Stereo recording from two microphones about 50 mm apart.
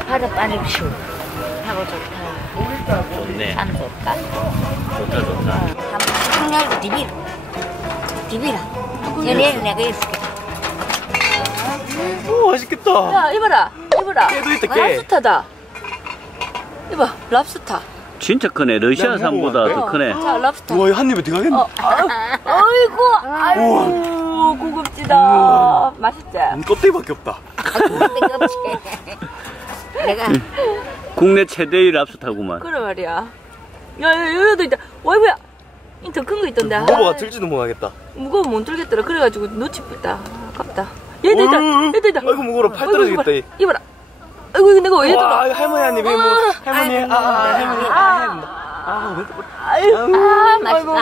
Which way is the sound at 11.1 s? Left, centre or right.
Centre.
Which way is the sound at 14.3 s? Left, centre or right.
Centre.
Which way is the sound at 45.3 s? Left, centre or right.
Left.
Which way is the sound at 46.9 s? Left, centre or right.
Left.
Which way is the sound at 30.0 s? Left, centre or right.
Centre.